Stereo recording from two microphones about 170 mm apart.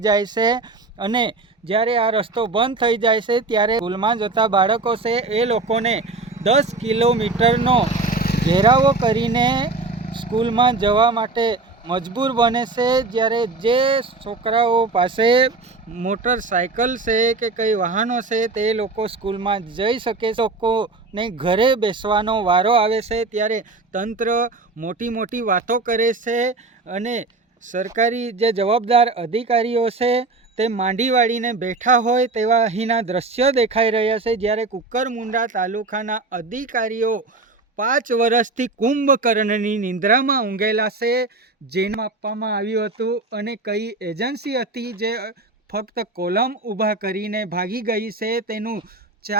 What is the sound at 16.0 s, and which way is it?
Speech, 45° right (ahead or behind).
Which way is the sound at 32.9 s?
35° right (ahead or behind).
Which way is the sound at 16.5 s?
50° right (ahead or behind).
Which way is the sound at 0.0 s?
25° right (ahead or behind).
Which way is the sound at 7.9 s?
55° left (ahead or behind).